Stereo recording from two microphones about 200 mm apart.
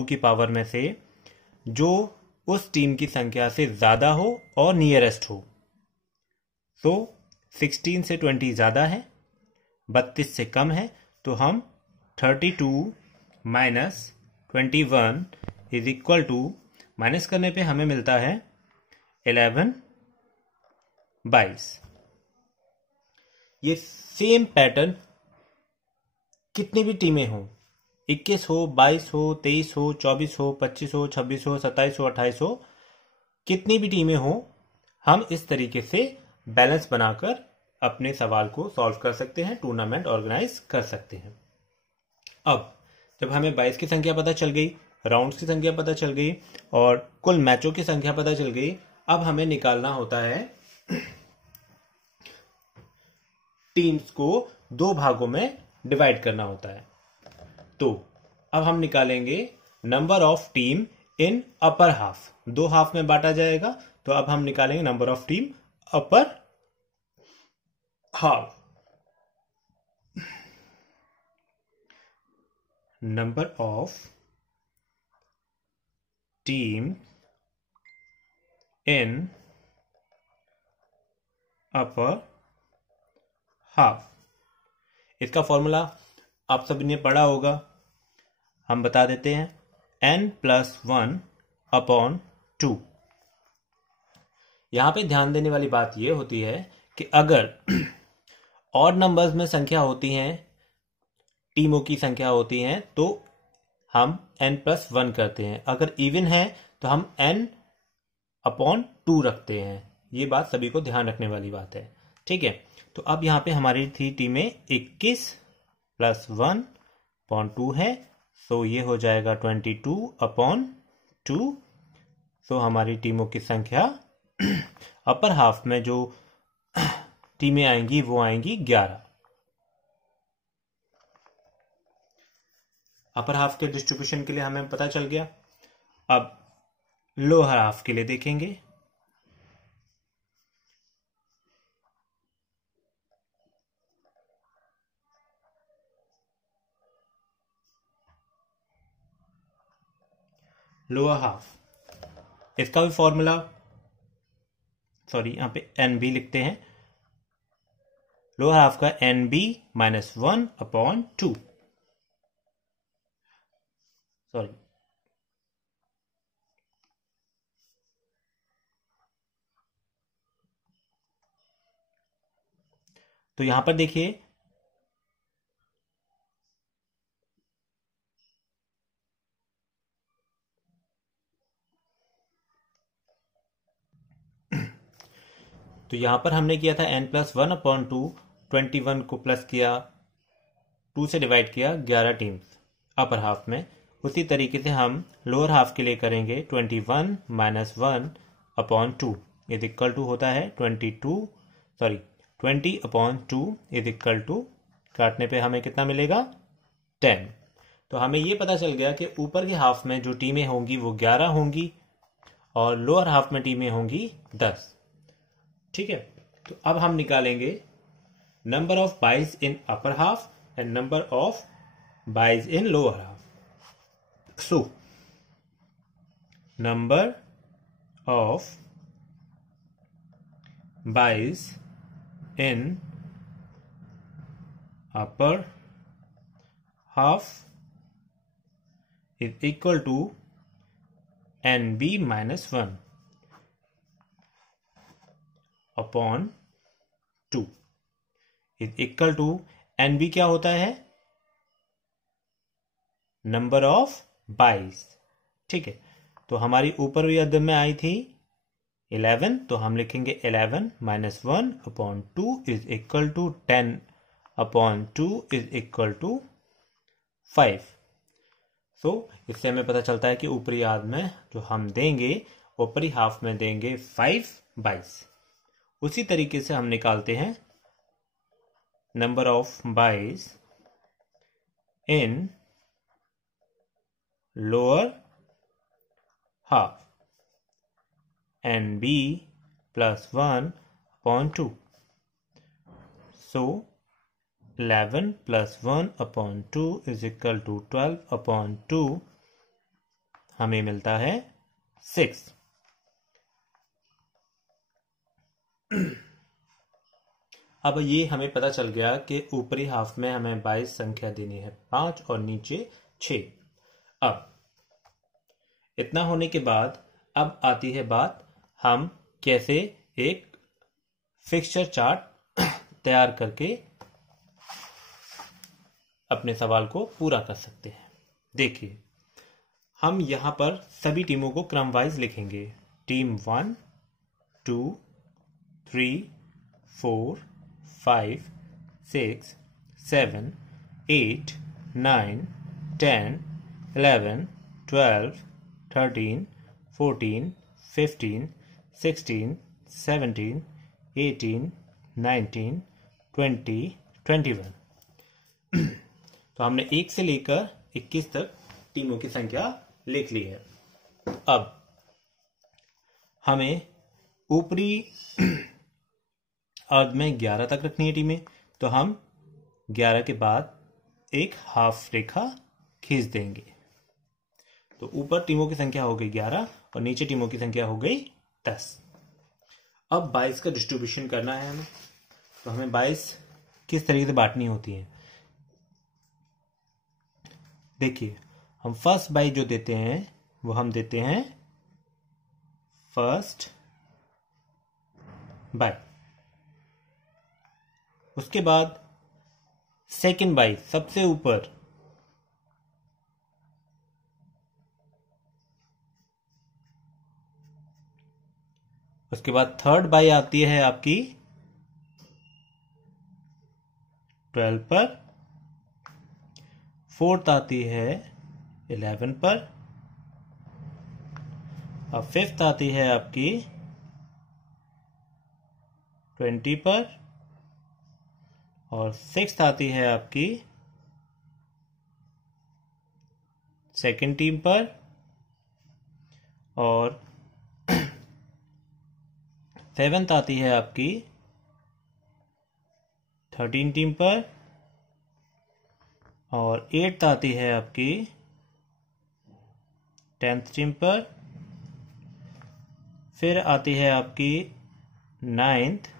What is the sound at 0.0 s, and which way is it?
Speech, 40° left (ahead or behind).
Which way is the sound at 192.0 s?
30° left (ahead or behind).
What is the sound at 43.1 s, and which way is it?
Speech, 40° left (ahead or behind).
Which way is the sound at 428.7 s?
30° left (ahead or behind).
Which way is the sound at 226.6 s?
40° left (ahead or behind).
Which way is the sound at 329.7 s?
35° left (ahead or behind).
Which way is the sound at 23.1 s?
20° left (ahead or behind).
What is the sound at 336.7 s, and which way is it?
Speech, 40° left (ahead or behind).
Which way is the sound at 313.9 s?
25° left (ahead or behind).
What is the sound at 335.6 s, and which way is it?
A man's voice, 40° left (ahead or behind).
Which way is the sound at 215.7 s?
30° left (ahead or behind).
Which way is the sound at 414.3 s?
35° left (ahead or behind).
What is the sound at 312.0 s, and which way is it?
Speech, 20° left (ahead or behind).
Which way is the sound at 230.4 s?
40° left (ahead or behind).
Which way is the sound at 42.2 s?
35° left (ahead or behind).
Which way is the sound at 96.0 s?
25° left (ahead or behind).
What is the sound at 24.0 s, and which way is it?
Speech, 25° left (ahead or behind).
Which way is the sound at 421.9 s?
30° left (ahead or behind).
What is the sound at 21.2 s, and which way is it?
Speech, 40° left (ahead or behind).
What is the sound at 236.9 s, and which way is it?
Speech, 35° left (ahead or behind).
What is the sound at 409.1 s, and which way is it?
Speech, 30° left (ahead or behind).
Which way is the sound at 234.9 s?
40° left (ahead or behind).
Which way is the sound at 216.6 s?
30° left (ahead or behind).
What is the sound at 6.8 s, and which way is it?
Speech, 40° left (ahead or behind).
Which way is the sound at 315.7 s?
30° left (ahead or behind).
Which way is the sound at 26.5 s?
20° left (ahead or behind).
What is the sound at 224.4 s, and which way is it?
Speech, 40° left (ahead or behind).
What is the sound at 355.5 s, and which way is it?
Throat clearing, 25° left (ahead or behind).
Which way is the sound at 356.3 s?
30° left (ahead or behind).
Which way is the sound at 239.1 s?
45° left (ahead or behind).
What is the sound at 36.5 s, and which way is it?
Speech, 15° left (ahead or behind).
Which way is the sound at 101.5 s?
30° left (ahead or behind).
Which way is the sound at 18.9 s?
40° left (ahead or behind).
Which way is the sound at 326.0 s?
30° left (ahead or behind).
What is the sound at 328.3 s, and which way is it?
Speech, 40° left (ahead or behind).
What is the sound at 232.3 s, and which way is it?
Speech, 40° left (ahead or behind).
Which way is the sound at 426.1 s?
35° left (ahead or behind).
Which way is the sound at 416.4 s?
35° left (ahead or behind).